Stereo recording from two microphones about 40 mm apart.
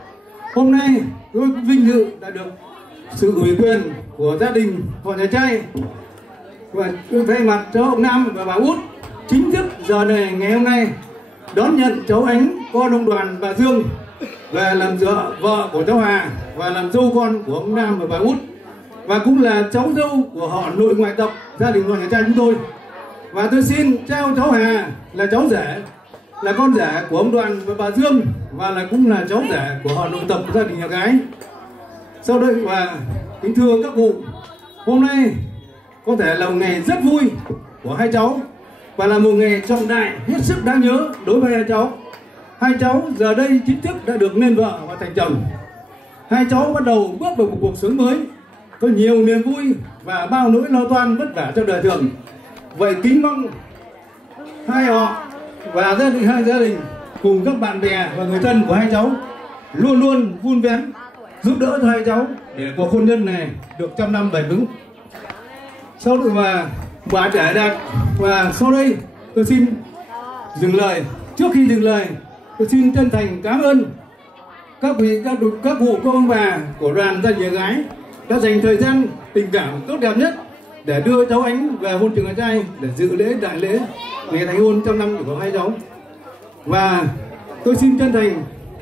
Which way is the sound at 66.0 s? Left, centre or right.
Centre.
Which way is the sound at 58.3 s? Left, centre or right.
Centre.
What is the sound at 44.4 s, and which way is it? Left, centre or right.
A man's voice, left.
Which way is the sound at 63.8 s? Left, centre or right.
Centre.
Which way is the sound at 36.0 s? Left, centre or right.
Left.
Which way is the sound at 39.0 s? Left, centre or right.
Left.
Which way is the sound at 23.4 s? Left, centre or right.
Left.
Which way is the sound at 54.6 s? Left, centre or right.
Left.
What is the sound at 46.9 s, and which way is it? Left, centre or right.
A man's voice, left.